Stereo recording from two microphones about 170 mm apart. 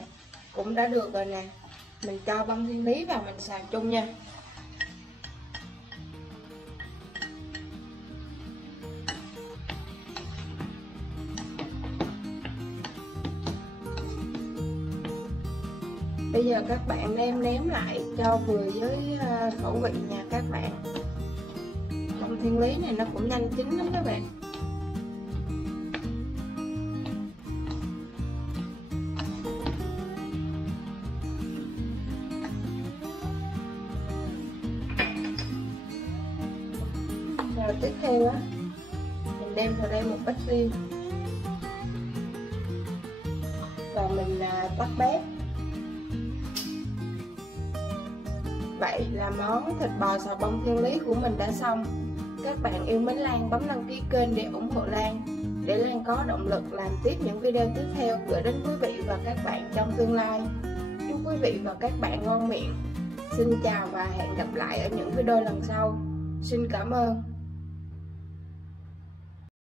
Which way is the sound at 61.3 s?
15° right (ahead or behind).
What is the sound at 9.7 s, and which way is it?
Music, centre (ahead or behind).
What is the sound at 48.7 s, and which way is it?
Speech, 15° right (ahead or behind).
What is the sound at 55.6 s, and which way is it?
Speech, 15° right (ahead or behind).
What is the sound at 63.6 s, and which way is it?
Speech, 15° right (ahead or behind).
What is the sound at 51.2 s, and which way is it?
Speech, 15° right (ahead or behind).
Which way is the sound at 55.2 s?
Centre (ahead or behind).